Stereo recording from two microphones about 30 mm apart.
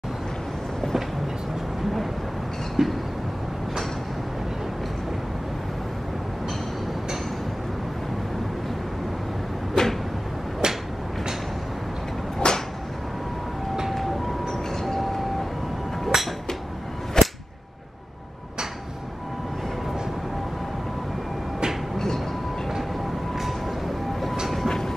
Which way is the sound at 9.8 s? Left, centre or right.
Left.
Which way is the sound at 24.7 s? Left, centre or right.
Centre.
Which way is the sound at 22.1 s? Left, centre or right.
Centre.